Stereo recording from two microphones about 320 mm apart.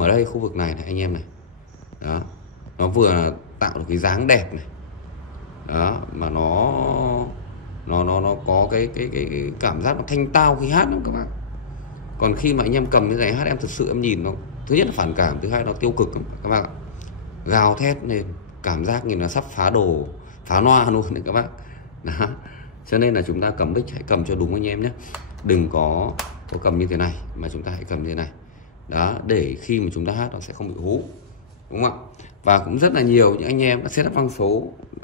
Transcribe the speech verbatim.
Ở đây khu vực này này anh em này, đó, nó vừa tạo được cái dáng đẹp này, đó, mà nó nó nó nó có cái cái cái, cái cảm giác nó thanh tao khi hát lắm các bạn. Còn khi mà anh em cầm cái giày hát, em thực sự em nhìn nó, thứ nhất là phản cảm, thứ hai nó tiêu cực các bạn ạ. Gào thét lên, cảm giác như nó sắp phá đồ, phá loa luôn đấy các bạn. Đó. Cho nên là chúng ta cầm mic hãy cầm cho đúng anh em nhé. Đừng có có cầm như thế này, mà chúng ta hãy cầm như thế này. Đó, để khi mà chúng ta hát nó sẽ không bị hú, đúng không ạ? Và cũng rất là nhiều những anh em đã setup vang số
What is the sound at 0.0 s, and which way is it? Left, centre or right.
A man's voice, left.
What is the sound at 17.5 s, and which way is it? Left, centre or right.
A man's voice, left.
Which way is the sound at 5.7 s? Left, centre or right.
Left.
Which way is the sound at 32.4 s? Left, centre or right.
Left.